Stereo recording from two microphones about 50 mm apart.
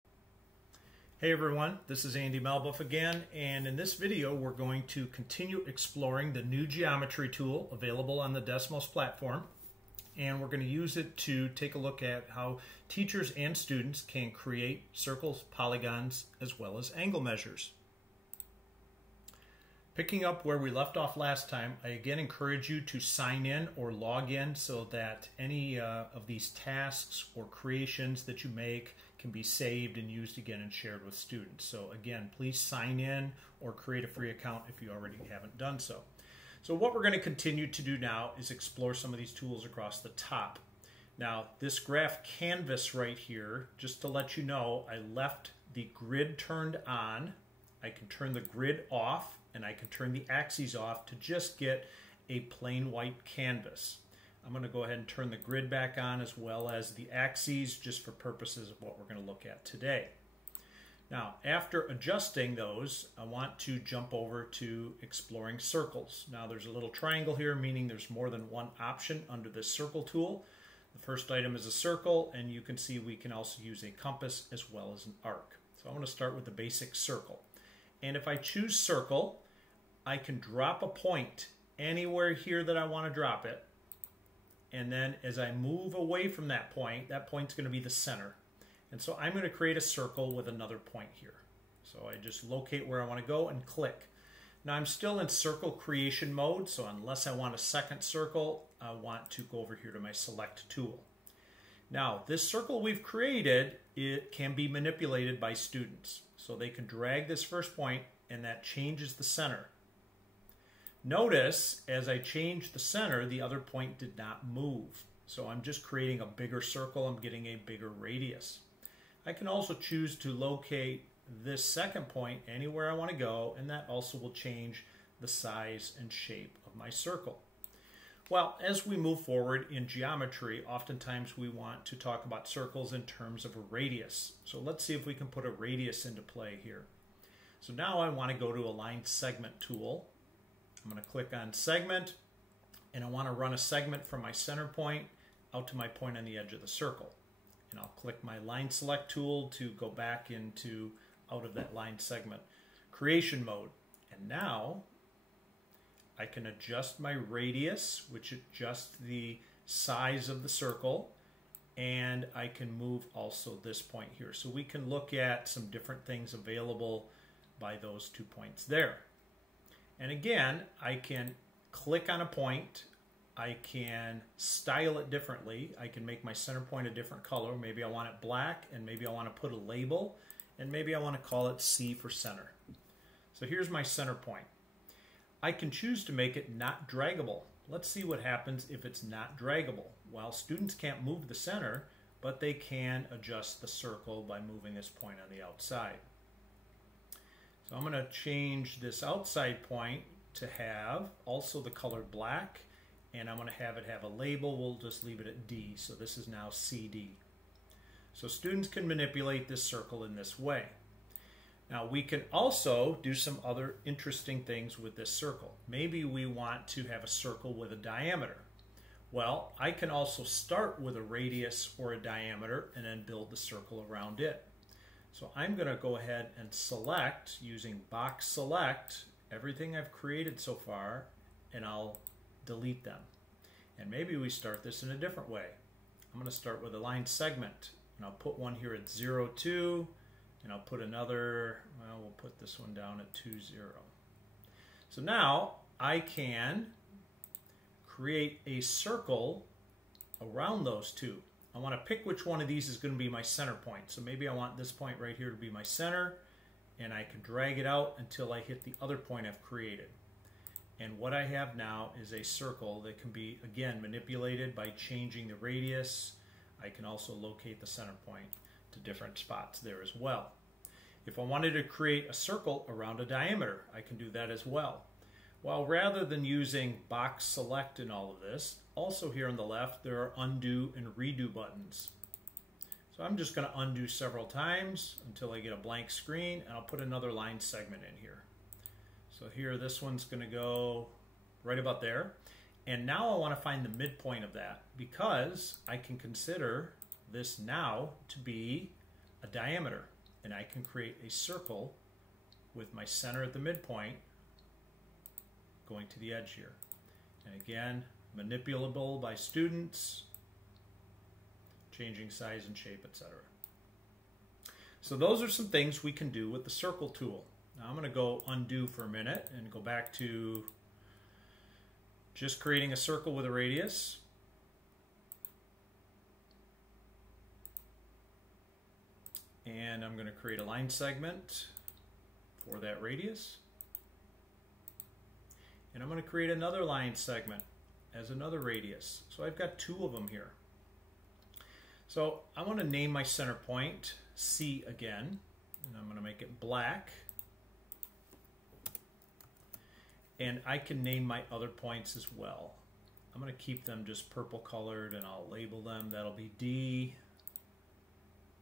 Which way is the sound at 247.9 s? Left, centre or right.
Centre.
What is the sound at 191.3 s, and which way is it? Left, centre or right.
Speech, centre.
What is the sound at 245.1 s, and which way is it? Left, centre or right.
Speech, centre.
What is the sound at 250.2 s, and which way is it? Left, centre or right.
Speech, centre.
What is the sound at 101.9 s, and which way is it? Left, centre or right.
Speech, centre.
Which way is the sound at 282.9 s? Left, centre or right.
Centre.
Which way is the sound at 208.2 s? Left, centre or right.
Centre.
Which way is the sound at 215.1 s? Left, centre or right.
Centre.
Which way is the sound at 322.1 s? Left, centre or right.
Centre.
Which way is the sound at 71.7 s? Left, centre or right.
Centre.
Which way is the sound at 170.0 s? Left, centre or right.
Centre.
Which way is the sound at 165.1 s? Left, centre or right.
Centre.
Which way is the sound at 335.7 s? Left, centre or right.
Centre.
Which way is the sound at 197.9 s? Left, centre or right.
Centre.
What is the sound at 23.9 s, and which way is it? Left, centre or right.
Speech, right.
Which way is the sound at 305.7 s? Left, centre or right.
Centre.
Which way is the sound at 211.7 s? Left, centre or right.
Centre.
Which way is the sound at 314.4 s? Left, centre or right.
Centre.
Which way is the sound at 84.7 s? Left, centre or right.
Centre.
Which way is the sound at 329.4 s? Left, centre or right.
Centre.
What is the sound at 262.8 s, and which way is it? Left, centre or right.
Speech, centre.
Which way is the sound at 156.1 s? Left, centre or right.
Centre.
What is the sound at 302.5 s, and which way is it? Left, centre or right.
Speech, centre.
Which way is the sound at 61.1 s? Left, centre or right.
Centre.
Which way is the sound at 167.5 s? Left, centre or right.
Centre.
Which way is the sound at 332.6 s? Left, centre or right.
Centre.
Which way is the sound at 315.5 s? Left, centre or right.
Centre.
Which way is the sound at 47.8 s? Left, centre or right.
Centre.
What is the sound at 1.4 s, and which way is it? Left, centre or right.
Speech, right.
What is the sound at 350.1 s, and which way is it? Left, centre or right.
Speech, centre.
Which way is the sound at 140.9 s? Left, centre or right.
Centre.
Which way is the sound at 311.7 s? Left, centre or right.
Centre.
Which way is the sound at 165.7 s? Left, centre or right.
Centre.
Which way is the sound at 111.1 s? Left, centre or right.
Centre.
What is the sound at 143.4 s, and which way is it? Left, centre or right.
Speech, centre.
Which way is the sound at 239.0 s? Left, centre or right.
Centre.